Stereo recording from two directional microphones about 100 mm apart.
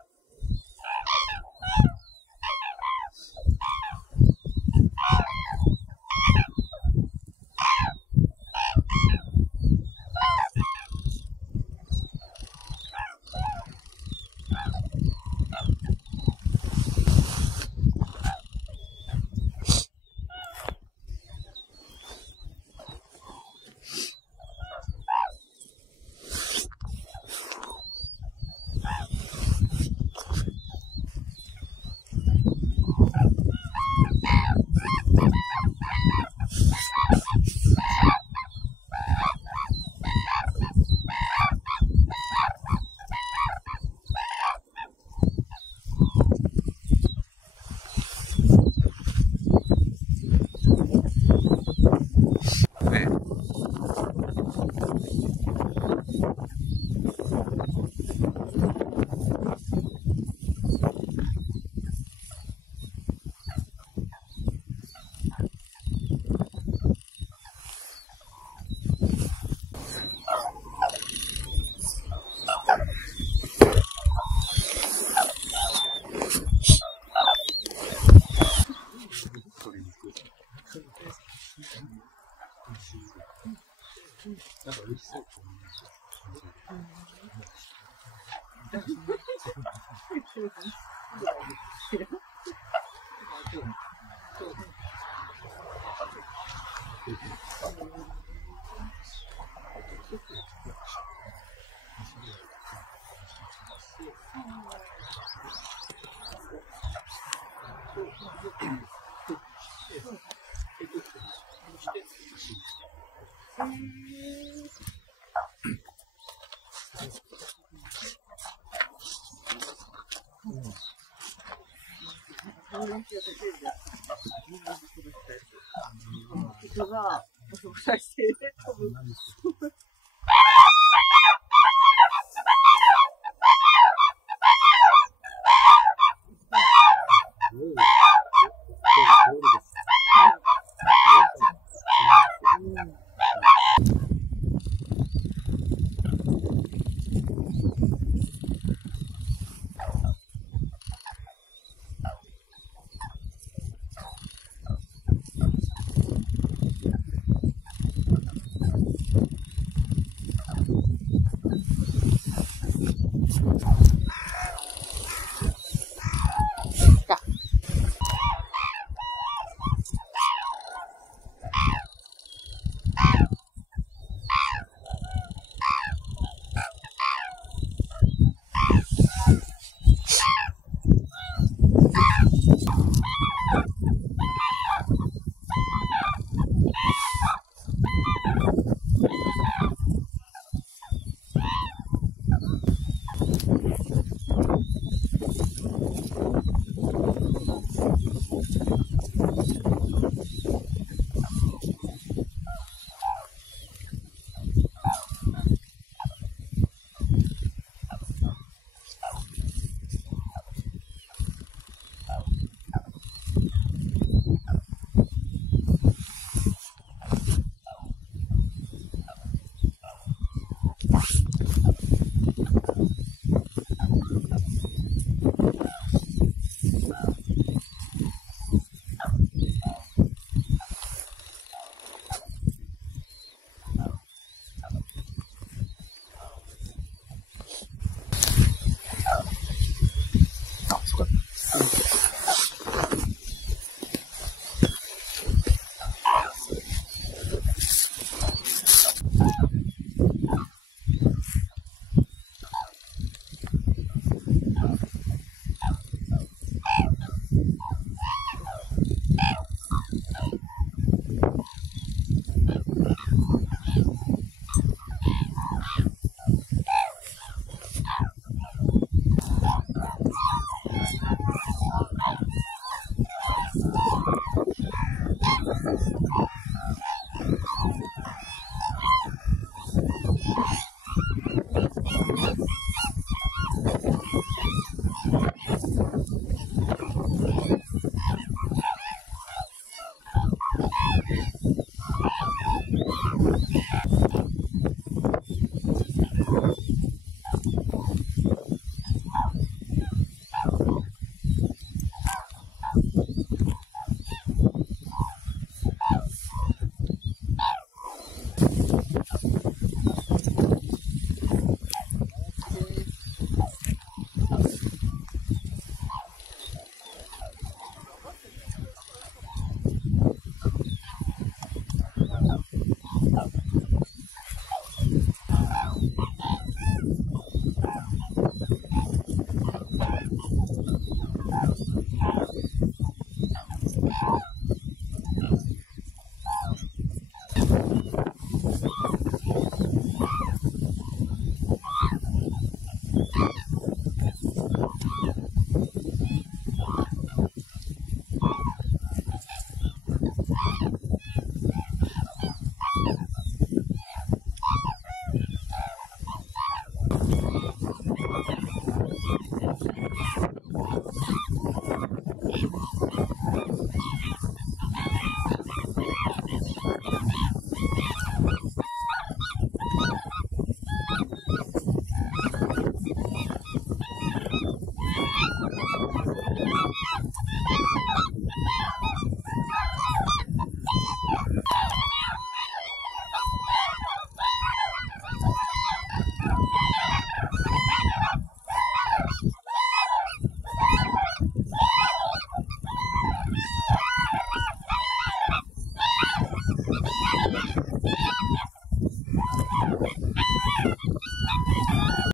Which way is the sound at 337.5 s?
30° left (ahead or behind).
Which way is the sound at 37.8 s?
Centre (ahead or behind).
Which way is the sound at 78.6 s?
40° right (ahead or behind).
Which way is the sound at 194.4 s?
20° left (ahead or behind).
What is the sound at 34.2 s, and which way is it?
Chicken, centre (ahead or behind).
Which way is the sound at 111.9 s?
15° right (ahead or behind).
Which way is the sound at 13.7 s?
40° left (ahead or behind).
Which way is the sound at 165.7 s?
40° left (ahead or behind).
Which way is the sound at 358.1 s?
Centre (ahead or behind).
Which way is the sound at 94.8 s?
45° left (ahead or behind).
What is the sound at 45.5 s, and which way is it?
Livestock, 15° right (ahead or behind).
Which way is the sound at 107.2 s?
45° left (ahead or behind).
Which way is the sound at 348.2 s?
10° right (ahead or behind).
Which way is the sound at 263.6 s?
5° right (ahead or behind).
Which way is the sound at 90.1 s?
35° left (ahead or behind).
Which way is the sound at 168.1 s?
30° right (ahead or behind).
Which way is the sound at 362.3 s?
15° right (ahead or behind).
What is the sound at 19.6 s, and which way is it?
Dog, 35° right (ahead or behind).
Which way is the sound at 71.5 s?
25° right (ahead or behind).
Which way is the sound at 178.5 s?
5° left (ahead or behind).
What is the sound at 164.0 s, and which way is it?
Bird, 40° left (ahead or behind).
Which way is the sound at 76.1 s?
35° right (ahead or behind).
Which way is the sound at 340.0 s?
Centre (ahead or behind).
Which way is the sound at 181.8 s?
10° left (ahead or behind).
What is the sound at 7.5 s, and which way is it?
Frog, 20° right (ahead or behind).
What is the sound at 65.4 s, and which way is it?
Mechanisms, 45° left (ahead or behind).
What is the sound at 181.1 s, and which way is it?
Goose, 15° right (ahead or behind).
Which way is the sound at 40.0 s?
Centre (ahead or behind).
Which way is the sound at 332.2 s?
20° left (ahead or behind).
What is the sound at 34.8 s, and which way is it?
Fowl, centre (ahead or behind).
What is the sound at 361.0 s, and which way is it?
Fowl, centre (ahead or behind).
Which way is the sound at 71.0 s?
30° left (ahead or behind).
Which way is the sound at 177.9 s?
15° right (ahead or behind).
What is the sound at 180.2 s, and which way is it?
Crow, 10° left (ahead or behind).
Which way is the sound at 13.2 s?
30° right (ahead or behind).